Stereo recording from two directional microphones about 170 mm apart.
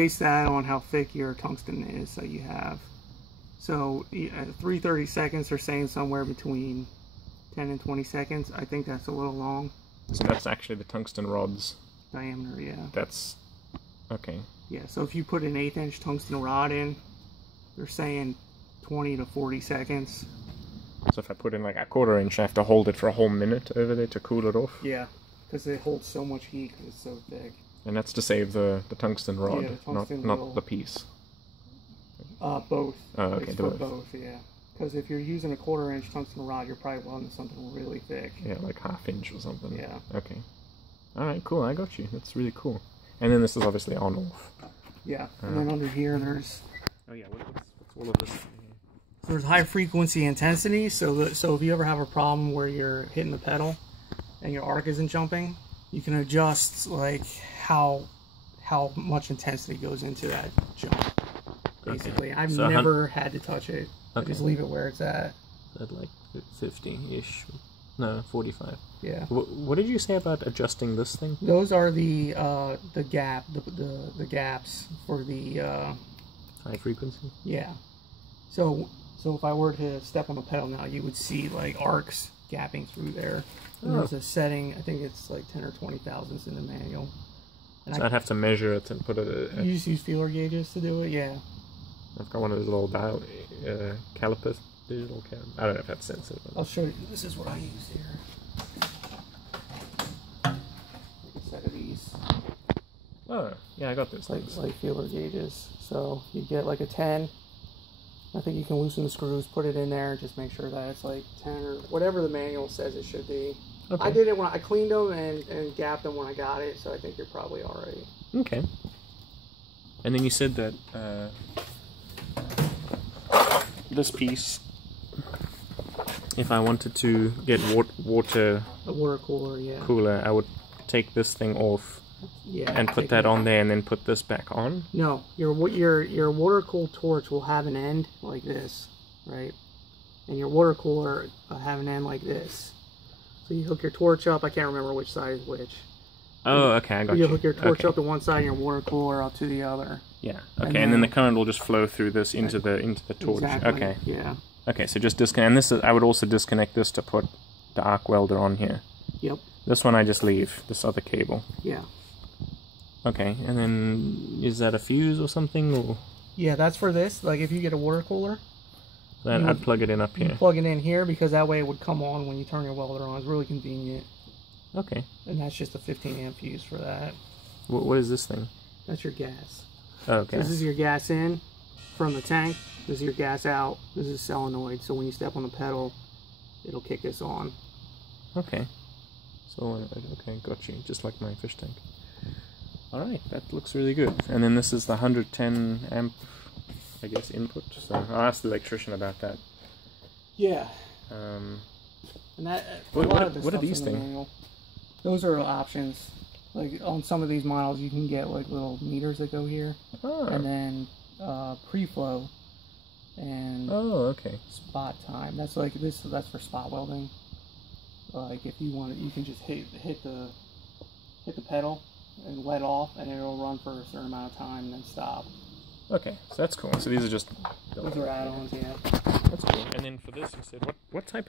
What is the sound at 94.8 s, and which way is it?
Speech, 5° left (ahead or behind).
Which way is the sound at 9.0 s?
15° right (ahead or behind).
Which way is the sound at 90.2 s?
40° right (ahead or behind).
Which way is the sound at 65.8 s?
20° left (ahead or behind).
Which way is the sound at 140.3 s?
25° right (ahead or behind).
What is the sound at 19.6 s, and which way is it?
Speech, 60° right (ahead or behind).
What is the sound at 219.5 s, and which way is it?
Speech, 35° right (ahead or behind).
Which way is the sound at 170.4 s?
40° right (ahead or behind).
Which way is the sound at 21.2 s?
10° left (ahead or behind).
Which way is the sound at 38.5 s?
15° left (ahead or behind).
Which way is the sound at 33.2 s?
10° left (ahead or behind).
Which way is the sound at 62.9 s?
50° right (ahead or behind).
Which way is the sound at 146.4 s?
10° left (ahead or behind).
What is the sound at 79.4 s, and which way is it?
Speech, 40° right (ahead or behind).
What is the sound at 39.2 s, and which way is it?
Speech, centre (ahead or behind).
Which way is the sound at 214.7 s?
30° right (ahead or behind).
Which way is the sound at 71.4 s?
50° right (ahead or behind).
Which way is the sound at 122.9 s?
30° left (ahead or behind).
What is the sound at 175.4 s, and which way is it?
Speech, 45° right (ahead or behind).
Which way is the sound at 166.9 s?
45° right (ahead or behind).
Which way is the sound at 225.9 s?
25° left (ahead or behind).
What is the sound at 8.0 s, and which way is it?
Speech, 60° right (ahead or behind).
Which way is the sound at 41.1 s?
15° left (ahead or behind).